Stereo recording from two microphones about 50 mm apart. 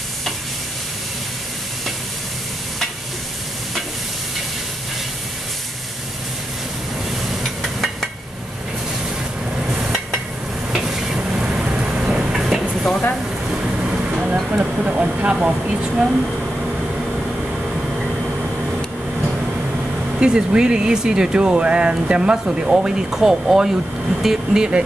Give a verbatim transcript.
Total, and I'm going to put it on top of each one. This is really easy to do, and the mussel is already cooked. All you need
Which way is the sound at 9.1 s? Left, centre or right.
Centre.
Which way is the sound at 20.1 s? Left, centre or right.
Centre.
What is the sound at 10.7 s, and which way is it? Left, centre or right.
Vehicle, centre.